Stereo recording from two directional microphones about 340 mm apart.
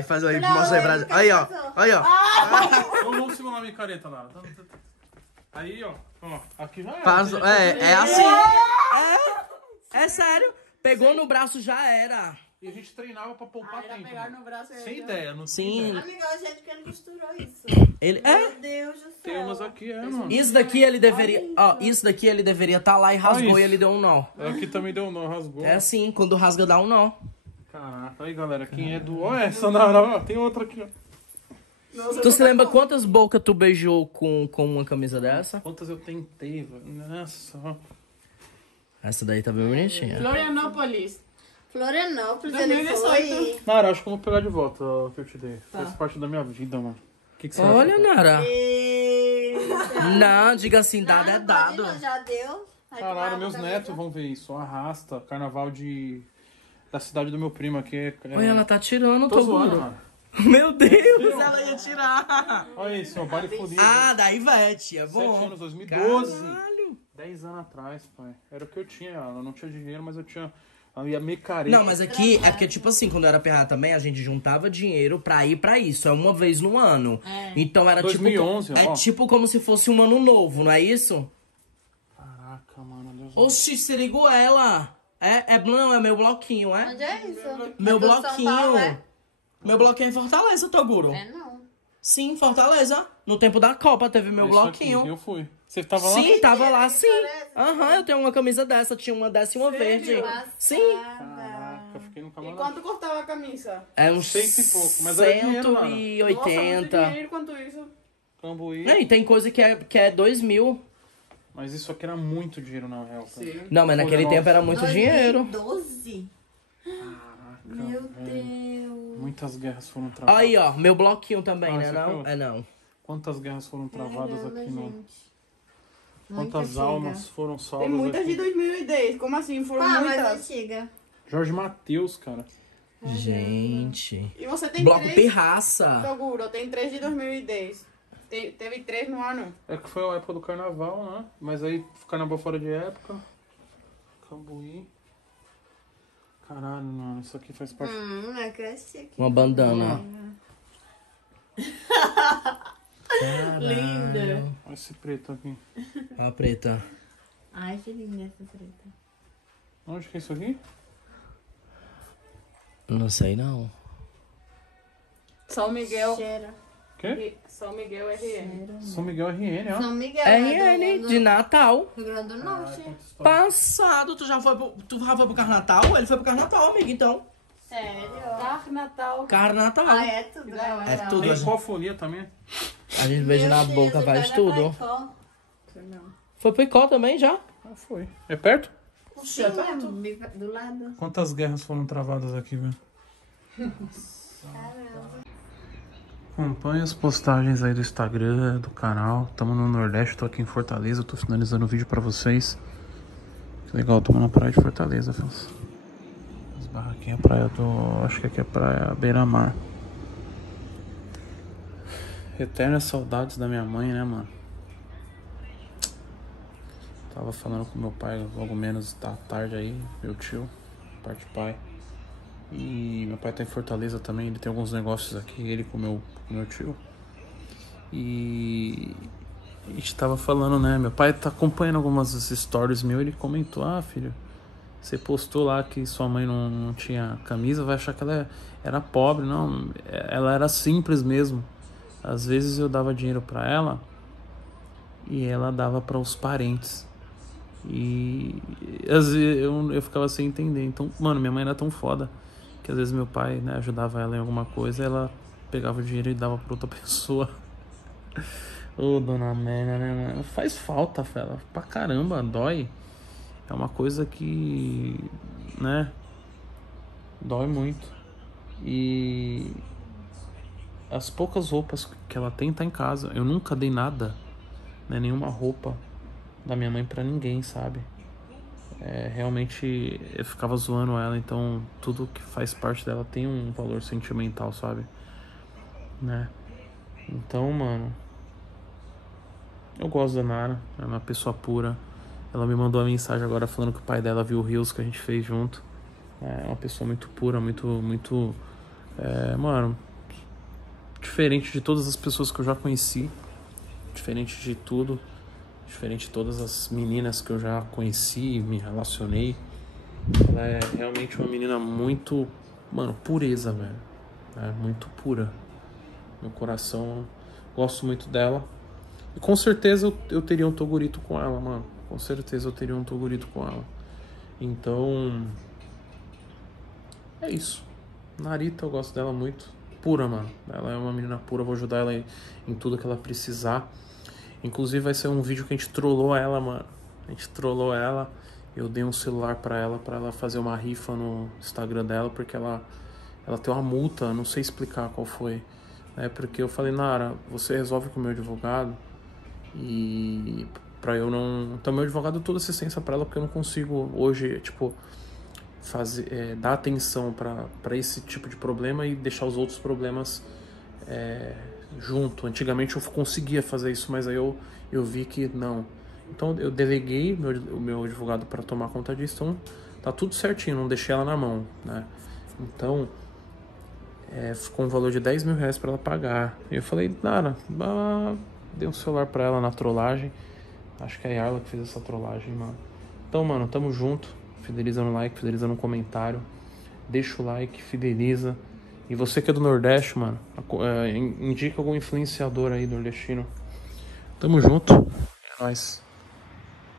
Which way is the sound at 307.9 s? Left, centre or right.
Centre.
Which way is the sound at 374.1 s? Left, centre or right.
Centre.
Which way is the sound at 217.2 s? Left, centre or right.
Centre.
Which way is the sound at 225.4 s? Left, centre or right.
Centre.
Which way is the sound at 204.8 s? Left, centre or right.
Centre.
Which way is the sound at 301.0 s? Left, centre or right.
Centre.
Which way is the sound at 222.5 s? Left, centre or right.
Centre.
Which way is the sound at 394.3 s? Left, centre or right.
Centre.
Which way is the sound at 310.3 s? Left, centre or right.
Left.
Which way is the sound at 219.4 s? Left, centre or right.
Centre.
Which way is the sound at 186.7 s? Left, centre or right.
Left.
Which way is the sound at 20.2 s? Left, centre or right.
Left.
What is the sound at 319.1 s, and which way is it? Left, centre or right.
A man's voice, centre.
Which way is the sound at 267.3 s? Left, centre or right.
Centre.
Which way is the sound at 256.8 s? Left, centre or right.
Centre.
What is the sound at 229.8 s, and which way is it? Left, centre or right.
A man's voice, centre.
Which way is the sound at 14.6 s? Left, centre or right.
Centre.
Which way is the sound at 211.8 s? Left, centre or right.
Left.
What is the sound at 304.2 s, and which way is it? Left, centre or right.
A man's voice, centre.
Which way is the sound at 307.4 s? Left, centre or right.
Centre.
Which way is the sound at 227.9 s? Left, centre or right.
Centre.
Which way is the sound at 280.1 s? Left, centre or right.
Centre.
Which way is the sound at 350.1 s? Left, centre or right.
Centre.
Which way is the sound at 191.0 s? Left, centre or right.
Centre.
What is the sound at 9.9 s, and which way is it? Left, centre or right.
A woman's voice, left.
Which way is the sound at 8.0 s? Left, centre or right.
Centre.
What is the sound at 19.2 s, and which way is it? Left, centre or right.
Speech, centre.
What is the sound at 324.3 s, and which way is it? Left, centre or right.
Speech, centre.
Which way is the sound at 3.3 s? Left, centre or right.
Centre.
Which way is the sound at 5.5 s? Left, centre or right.
Centre.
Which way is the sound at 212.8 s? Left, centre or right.
Centre.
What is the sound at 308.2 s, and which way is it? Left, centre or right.
Speech, centre.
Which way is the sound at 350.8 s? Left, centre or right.
Centre.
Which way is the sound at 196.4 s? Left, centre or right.
Centre.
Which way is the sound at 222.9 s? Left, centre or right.
Centre.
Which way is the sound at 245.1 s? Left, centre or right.
Centre.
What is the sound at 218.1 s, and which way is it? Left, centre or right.
Mantra, centre.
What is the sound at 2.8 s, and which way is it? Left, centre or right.
A woman's voice, left.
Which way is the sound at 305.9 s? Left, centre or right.
Centre.